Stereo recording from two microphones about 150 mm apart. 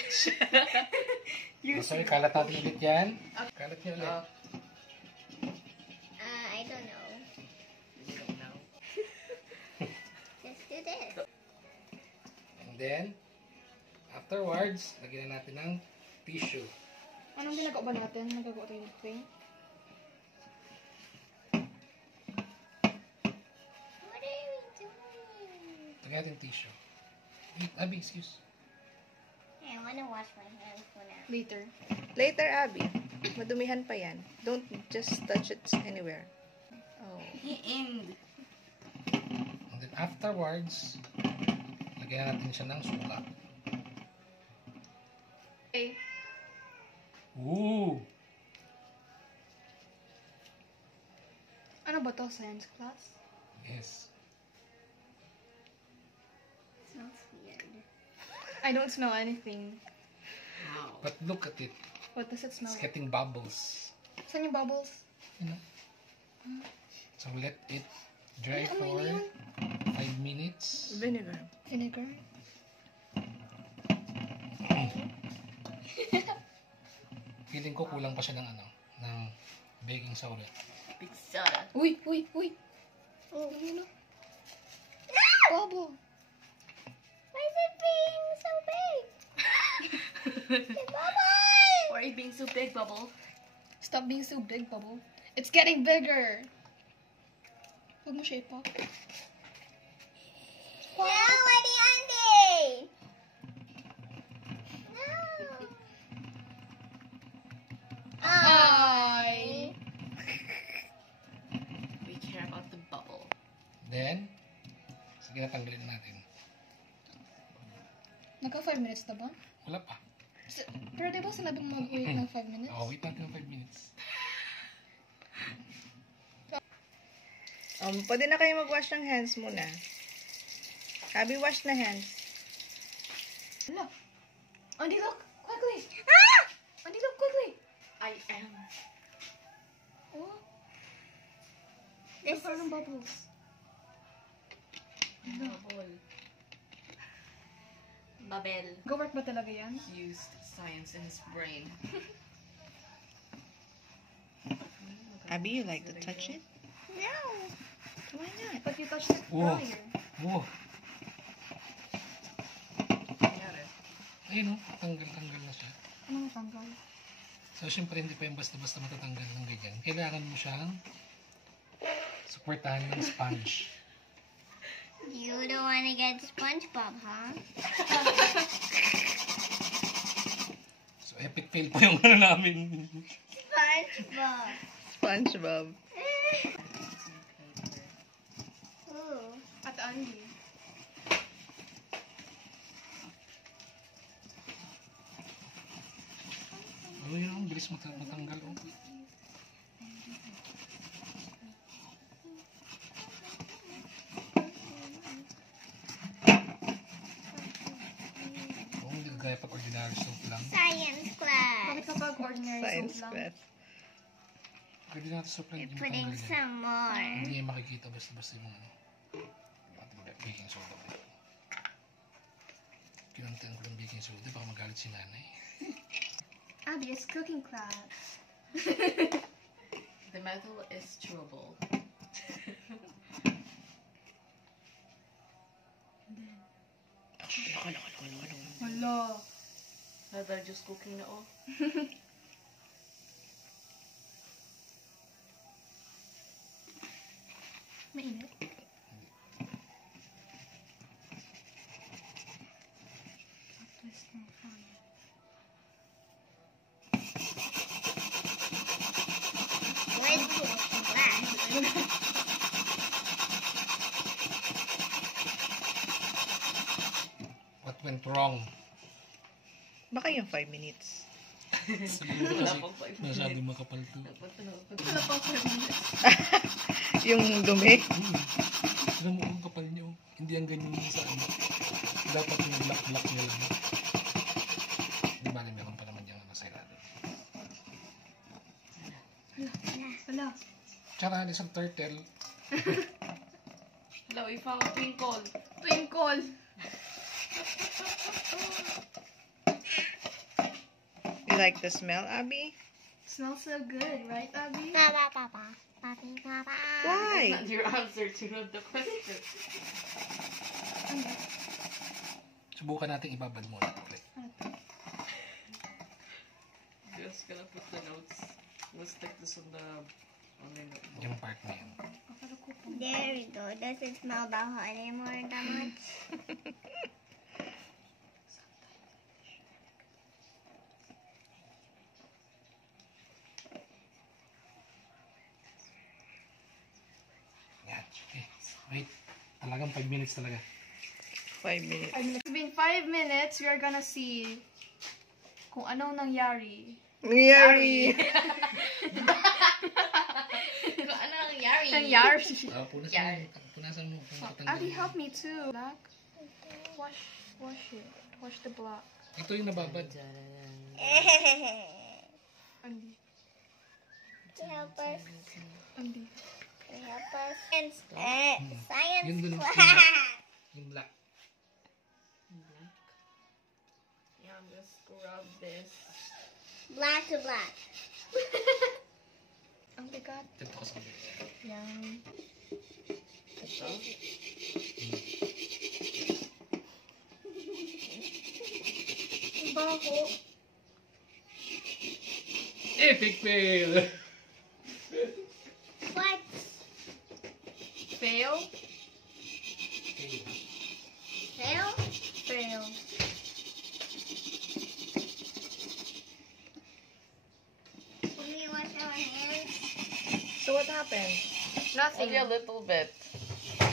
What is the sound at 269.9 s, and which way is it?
Speech, 5° right (ahead or behind).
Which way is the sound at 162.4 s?
5° right (ahead or behind).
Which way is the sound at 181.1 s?
30° right (ahead or behind).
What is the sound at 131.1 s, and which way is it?
Speech, 10° right (ahead or behind).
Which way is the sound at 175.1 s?
70° right (ahead or behind).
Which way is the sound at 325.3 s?
5° right (ahead or behind).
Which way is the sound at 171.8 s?
45° left (ahead or behind).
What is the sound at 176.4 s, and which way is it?
Speech, 60° right (ahead or behind).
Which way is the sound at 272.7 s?
40° right (ahead or behind).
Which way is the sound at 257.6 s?
Centre (ahead or behind).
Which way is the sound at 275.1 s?
10° right (ahead or behind).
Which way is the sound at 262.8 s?
5° right (ahead or behind).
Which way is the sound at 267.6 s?
35° right (ahead or behind).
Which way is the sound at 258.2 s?
5° right (ahead or behind).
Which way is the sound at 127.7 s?
15° right (ahead or behind).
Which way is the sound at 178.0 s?
5° right (ahead or behind).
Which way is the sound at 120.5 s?
85° right.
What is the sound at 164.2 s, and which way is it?
Speech, 25° right (ahead or behind).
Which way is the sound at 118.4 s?
85° right.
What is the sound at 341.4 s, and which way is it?
A woman's voice, 5° right (ahead or behind).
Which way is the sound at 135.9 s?
90° right.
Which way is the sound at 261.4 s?
10° left (ahead or behind).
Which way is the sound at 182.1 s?
30° right (ahead or behind).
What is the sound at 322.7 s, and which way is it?
A woman's voice, 60° right (ahead or behind).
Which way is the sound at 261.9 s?
5° right (ahead or behind).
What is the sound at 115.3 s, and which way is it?
Speech, 45° right (ahead or behind).